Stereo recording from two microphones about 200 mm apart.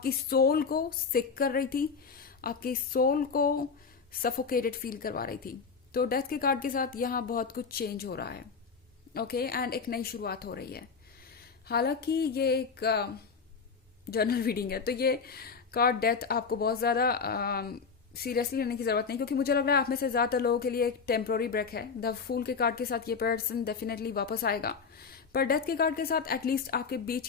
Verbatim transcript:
आपकी सोल को सिक कर रही थी, आपकी सोल को सफोकेटेड फील करवा रही थी। तो डेथ के कार्ड के साथ यहाँ बहुत कुछ चेंज हो रहा है, ओके, एंड एक नई शुरुआत हो रही है। हालांकि ये एक जनरल रीडिंग है, तो ये कार्ड डेथ आपको बहुत ज्यादा सीरियसली लेने की जरूरत नहीं, क्योंकि मुझे लग रहा है आप में से ज्यादातर लोगों के लिए एक टेम्पोररी ब्रेक है। द फूल के कार्ड के साथ ये पर्सन डेफिनेटली वापस आएगा, पर डेथ के कार्ड के साथ एटलीस्ट आपके बीच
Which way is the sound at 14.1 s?
50° left (ahead or behind).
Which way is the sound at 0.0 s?
50° left (ahead or behind).